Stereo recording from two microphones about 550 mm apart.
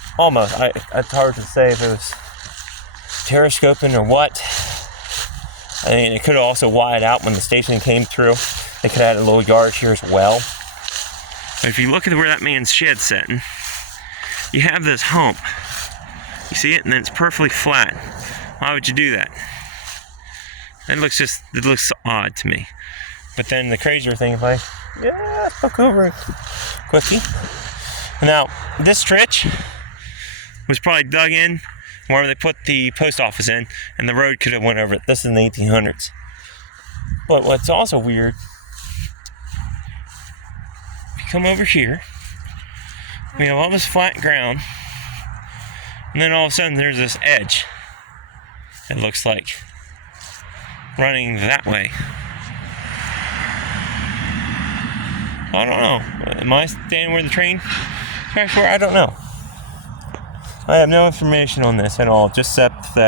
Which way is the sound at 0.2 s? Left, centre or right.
Left.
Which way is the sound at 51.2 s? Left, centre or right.
Left.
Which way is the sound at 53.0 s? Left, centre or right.
Left.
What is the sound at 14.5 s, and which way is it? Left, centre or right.
Speech, left.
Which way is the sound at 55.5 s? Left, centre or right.
Left.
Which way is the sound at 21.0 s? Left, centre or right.
Left.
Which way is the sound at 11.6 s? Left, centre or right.
Left.